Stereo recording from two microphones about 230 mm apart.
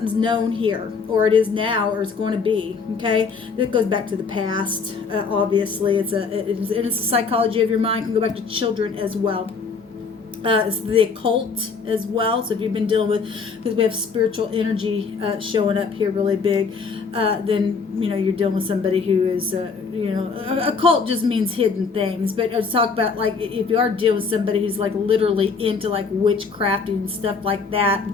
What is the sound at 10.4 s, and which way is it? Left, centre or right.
A woman's voice, right.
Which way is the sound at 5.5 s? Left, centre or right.
Right.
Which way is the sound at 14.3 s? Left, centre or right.
Right.